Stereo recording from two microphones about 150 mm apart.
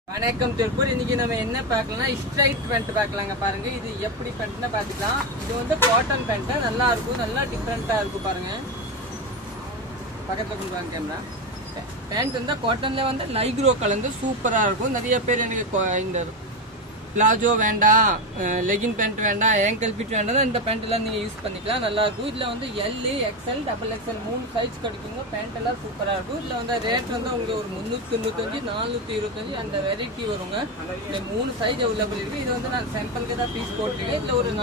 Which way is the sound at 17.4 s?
60° right (ahead or behind).